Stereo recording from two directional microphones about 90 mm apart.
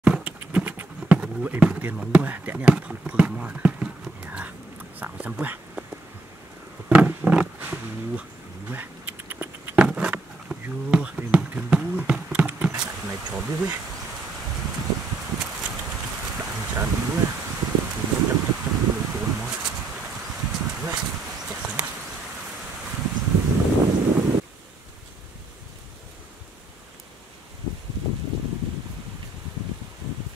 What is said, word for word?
Ui, em đầu tiên mong quá, tẹn nha, phượt phượt mà. Yeah, xạo xăm quá. Ui, quá. Yo, em đầu tiên vui. Sạch này chó vui. Bạn trả đi quá. Nó chậm chậm chậm luôn cuốn mà. Quá, chạy xuống mà.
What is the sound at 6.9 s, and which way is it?
Roaring cats, 15° right (ahead or behind).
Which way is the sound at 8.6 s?
20° right (ahead or behind).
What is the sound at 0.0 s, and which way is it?
Clip-clop, 15° right (ahead or behind).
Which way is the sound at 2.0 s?
15° right (ahead or behind).